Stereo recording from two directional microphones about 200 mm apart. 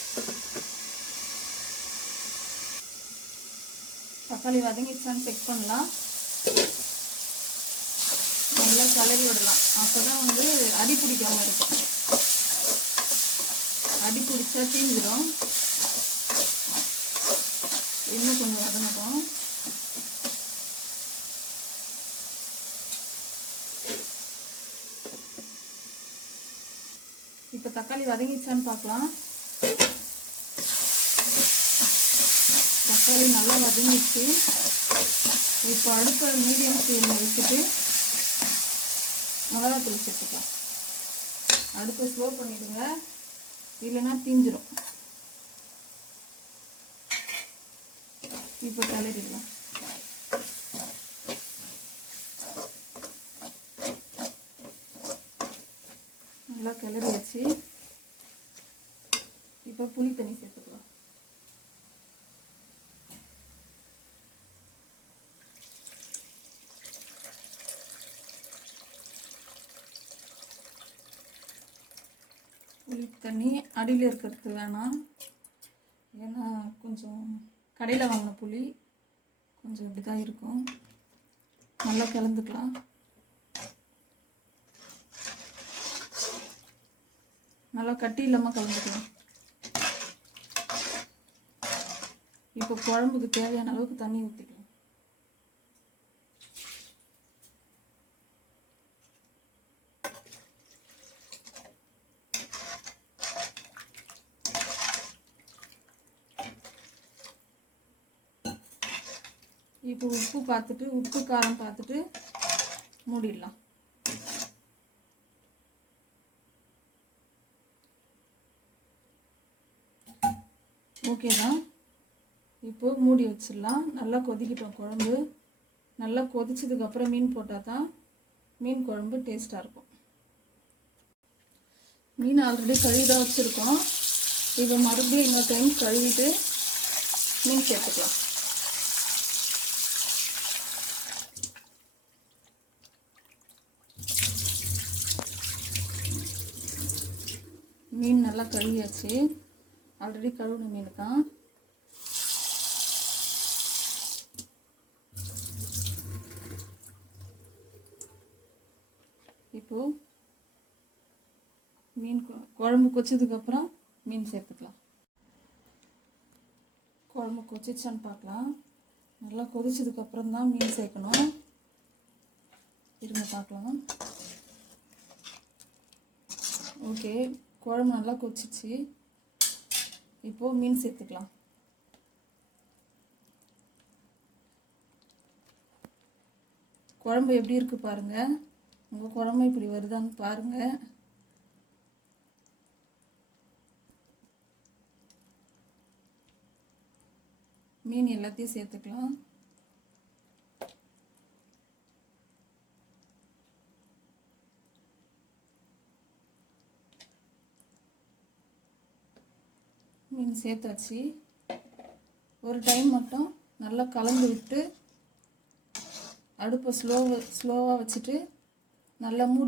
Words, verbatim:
தக்காளி வதங்கிடுச்சான்னு செக் பண்ணலாம். நல்லா கிளறி விடலாம். அப்போ தான் வந்து அடி பிடிக்காமல் இருக்கும். அடி பிடிச்சா தீஞ்சிடும். இன்னும் கொஞ்சம் வதங்கட்டும். இப்போ தக்காளி வதங்கிச்சான்னு பார்க்கலாம். தக்காளி நல்லா வதங்கிச்சு. இப்போ அடுப்பை மீடியம் ஃப்ளேமில் வச்சுட்டு மிளகாத்தூள் சேர்த்துக்கலாம். அடுப்பை ஸ்லோ பண்ணிவிடுங்க, இல்லைன்னா தீஞ்சிடும். இப்போ கிளறிடலாம். நல்லா கிளறி வச்சு இப்போ புளி தண்ணி சேர்த்துக்கலாம். புளி தண்ணி அடியில் இருக்கிறது வேணாம், ஏன்னா கொஞ்சம் கடையில் வாங்கின புளி கொஞ்சம் இப்படி தான் இருக்கும். நல்லா கலந்துக்கலாம். நல்லா கட்டி இல்லாமல் கலந்துக்கலாம். இப்போ குழம்புக்கு தேவையான அளவுக்கு தண்ணி ஊற்றிக்கலாம். இப்போ உப்பு பார்த்துட்டு உப்பு காரம் பார்த்துட்டு மூடிடலாம். ஓகே தான். இப்போ மூடி வச்சிடலாம். நல்லா கொதிக்கிட்டோம் குழம்பு. நல்லா கொதிச்சதுக்கப்புறம் மீன் போட்டால் தான் மீன் குழம்பு டேஸ்ட்டாக இருக்கும். மீன் ஆல்ரெடி கழுவி தான் வச்சுருக்கோம். இப்போ மறுபடியும் இன்னொரு டைம் கழுவிட்டு மீன் சேர்த்துக்கலாம். மீன் நல்லா கழுவியாச்சு. ஆல்ரெடி கழுவுன மீன் தான். இப்போது மீன் குழம்பு கொச்சதுக்கப்புறம் மீன் சேர்த்துக்கலாம். குழம்பு கொச்சிச்சான்னு பார்க்கலாம். நல்லா கொதிச்சதுக்கப்புறம் தான் மீன் சேர்க்கணும். இருங்க பார்க்கலாம். ஓகே, குழம்பு நல்லா கொச்சிச்சு. இப்போது மீன் சேர்த்துக்கலாம். குழம்பு எப்படி இருக்குது பாருங்கள். உங்கள் குழம்பு இப்படி வருதான்னு பாருங்கள். மீன் எல்லாத்தையும் சேர்த்துக்கலாம். மீன் சேர்த்தாச்சு. ஒரு டைம் மட்டும் நல்லா கலந்து விட்டு அடுப்பை ஸ்லோவாக ஸ்லோவாக வச்சுட்டு நல்லா மூடி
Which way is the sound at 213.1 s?
45° right (ahead or behind).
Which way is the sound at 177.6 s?
45° right (ahead or behind).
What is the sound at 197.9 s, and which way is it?
Speech, 50° right (ahead or behind).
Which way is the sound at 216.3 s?
45° right (ahead or behind).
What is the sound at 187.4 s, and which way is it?
Speech, 45° right (ahead or behind).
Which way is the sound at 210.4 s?
45° right (ahead or behind).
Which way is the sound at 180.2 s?
45° right (ahead or behind).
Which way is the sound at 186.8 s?
45° right (ahead or behind).